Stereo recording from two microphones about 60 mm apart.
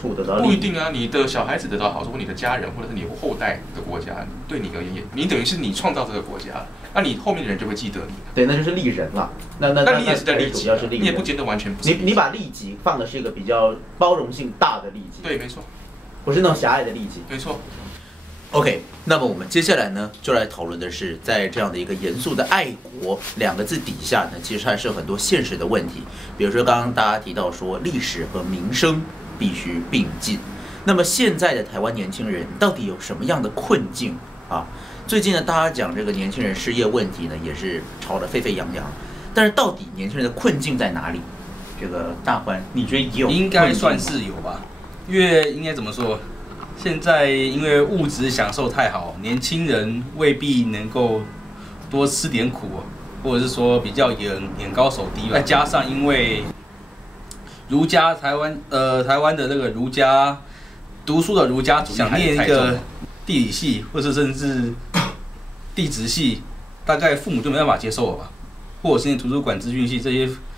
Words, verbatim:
处得到利益。不一定啊，你的小孩子得到好处，或你的家人，或者是你后代的国家，对你而言，你等于是你创造这个国家，那你后面的人就会记得你。对，那就是利人了。那那那你也是在利己，你也不见得完全不是。你你把利己放的是一个比较包容性大的利己。对，没错。不是那种狭隘的利己。没错。OK， 那么我们接下来呢，就来讨论的是，在这样的一个严肃的爱国两个字底下呢，其实还是有很多现实的问题。比如说刚刚大家提到说，历史和民生必须并进。那么现在的台湾年轻人到底有什么样的困境啊？最近呢，大家讲这个年轻人失业问题呢，也是吵得沸沸扬扬。但是到底年轻人的困境在哪里？这个大欢，你觉得有？应该算是有吧，因为应该怎么说？现在因为物质享受太好，年轻人未必能够多吃点苦，或者是说比较眼眼高手低吧。再加上因为儒家台湾呃台湾的那个儒家读书的儒家主义，想念一个地理系或者甚至地质系，大概父母就没办法接受了吧，或者是念图书馆资讯系这些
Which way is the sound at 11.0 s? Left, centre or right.
Centre.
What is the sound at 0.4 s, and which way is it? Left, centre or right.
Speech, centre.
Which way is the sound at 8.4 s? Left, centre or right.
Right.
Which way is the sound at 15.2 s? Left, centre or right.
Centre.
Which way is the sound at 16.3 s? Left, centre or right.
Right.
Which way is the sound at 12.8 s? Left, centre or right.
Right.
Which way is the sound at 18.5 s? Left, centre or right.
Centre.